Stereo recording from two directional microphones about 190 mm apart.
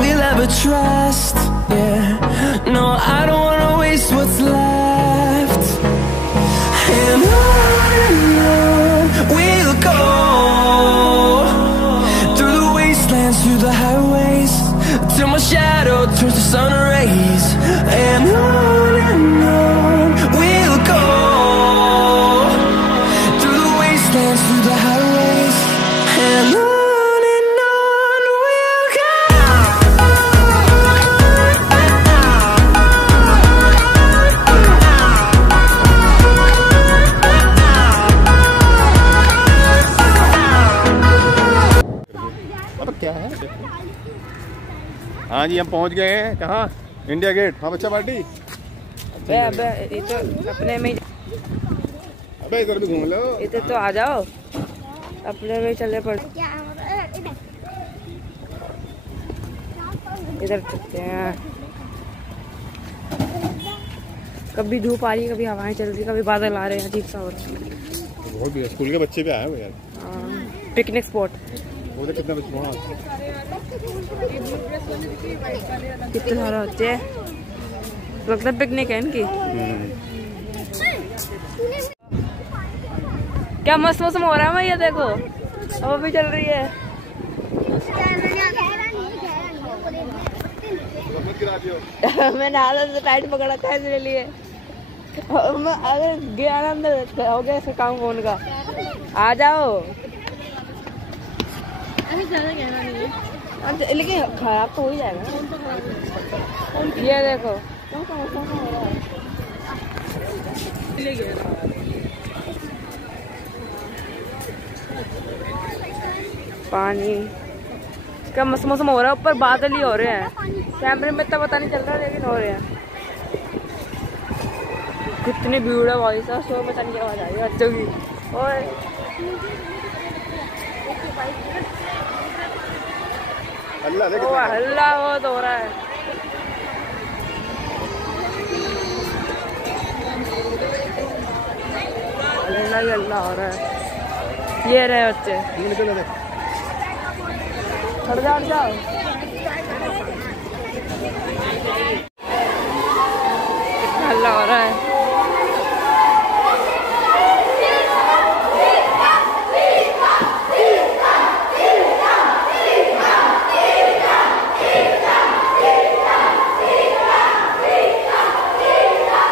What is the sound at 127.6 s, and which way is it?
Speech, 20° left (ahead or behind).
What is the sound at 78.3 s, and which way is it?
Speech, centre (ahead or behind).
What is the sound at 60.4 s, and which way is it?
Speech, 10° left (ahead or behind).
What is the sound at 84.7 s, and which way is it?
Speech, 5° left (ahead or behind).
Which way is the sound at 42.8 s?
20° right (ahead or behind).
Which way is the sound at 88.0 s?
50° right (ahead or behind).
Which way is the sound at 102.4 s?
75° left (ahead or behind).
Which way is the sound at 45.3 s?
5° right (ahead or behind).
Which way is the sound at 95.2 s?
20° left (ahead or behind).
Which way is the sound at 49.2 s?
25° left (ahead or behind).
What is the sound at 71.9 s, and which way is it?
Speech, 55° left (ahead or behind).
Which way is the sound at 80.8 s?
60° left (ahead or behind).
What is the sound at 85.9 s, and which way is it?
Speech, 15° left (ahead or behind).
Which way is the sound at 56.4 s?
50° right (ahead or behind).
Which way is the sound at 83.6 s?
Centre (ahead or behind).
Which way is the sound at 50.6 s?
Centre (ahead or behind).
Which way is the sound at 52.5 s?
45° left (ahead or behind).